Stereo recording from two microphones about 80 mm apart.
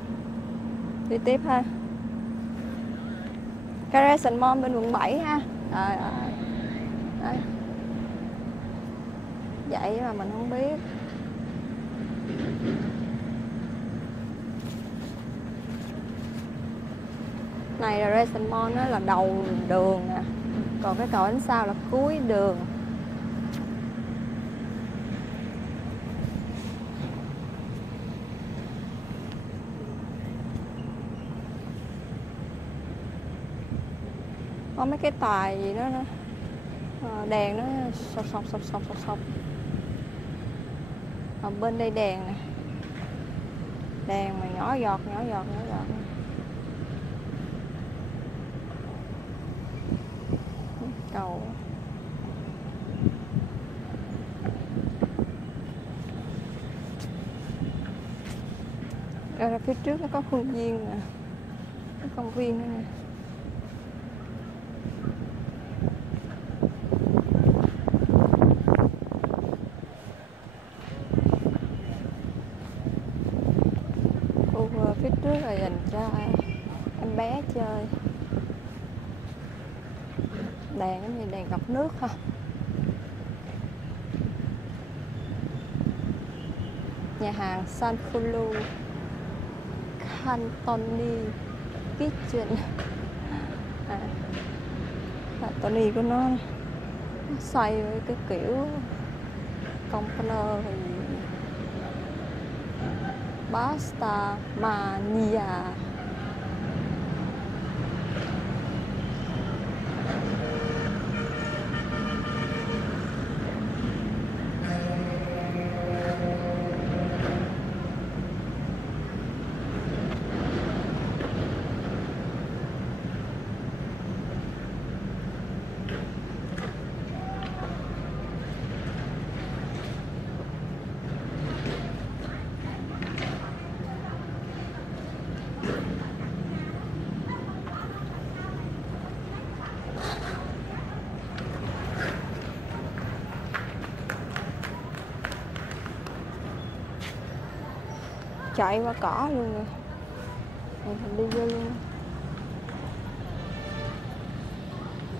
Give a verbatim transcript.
Đi tiếp ha. Crescent Mall bên quận bảy ha. Trời ơi. Đây. Vậy mà mình không biết. Này là Crescent Mall, nó là đầu đường nè. Còn cái cầu ánh sao là cuối đường. Có mấy cái tòa gì đó, nó đèn nó sọc sọc sọc sọc sọc sọc. Ở bên đây đèn nè, đèn mà nhỏ giọt nhỏ giọt nhỏ giọt. Cầu ở phía trước nó có khuôn viên nè, cái công viên nữa nè. Phía trước là dành cho em bé chơi. Đèn giống như đèn ngập nước ha. Nhà hàng San Fulu Cantoni Kitchen. À, Cantoni của nó, nó xoay với cái kiểu container thì Pasta Mania. Chạy qua cỏ luôn rồi. Mình đi vô luôn.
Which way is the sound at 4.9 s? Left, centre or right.
Centre.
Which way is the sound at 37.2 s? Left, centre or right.
Centre.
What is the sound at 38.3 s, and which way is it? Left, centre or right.
Speech, centre.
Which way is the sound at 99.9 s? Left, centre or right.
Centre.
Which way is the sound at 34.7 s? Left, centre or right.
Centre.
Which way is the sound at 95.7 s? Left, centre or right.
Centre.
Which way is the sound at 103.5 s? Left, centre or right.
Centre.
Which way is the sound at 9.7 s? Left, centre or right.
Centre.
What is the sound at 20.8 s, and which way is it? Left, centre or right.
Speech, right.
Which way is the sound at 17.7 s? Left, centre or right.
Centre.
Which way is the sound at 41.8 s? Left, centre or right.
Centre.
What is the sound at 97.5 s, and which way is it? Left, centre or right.
Speech, centre.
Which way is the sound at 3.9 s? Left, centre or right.
Centre.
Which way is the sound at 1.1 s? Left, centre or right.
Centre.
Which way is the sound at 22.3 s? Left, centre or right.
Centre.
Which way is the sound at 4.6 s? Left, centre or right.
Centre.